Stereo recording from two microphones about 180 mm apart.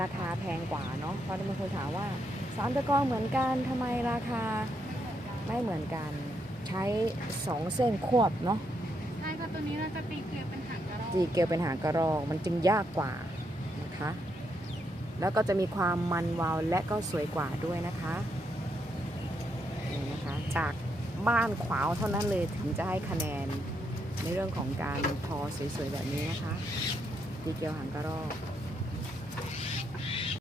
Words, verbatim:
ราคาแพงกว่าเนาะเพราะบางคนถามว่าสามตะกอนเหมือนกันทำไมราคาไม่เหมือนกันใช้สองเส้นควบเนาะใช่ค่ะตัวนี้เราจะตีเกลียวเป็นหางกระรอกตีเกลียวเป็นหางกระรอกมันจึงยากกว่านะคะแล้วก็จะมีความมันวาวและก็สวยกว่าด้วยนะคะนี่นะคะจากบ้านขวาวเท่านั้นเลยถึงจะให้คะแนนในเรื่องของการทอสวยๆแบบนี้นะคะตีเกลียวหางกระรอก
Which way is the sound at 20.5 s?
10° right (ahead or behind).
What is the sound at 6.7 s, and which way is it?
Speech, 15° right (ahead or behind).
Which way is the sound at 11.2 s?
20° right (ahead or behind).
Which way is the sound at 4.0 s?
10° right (ahead or behind).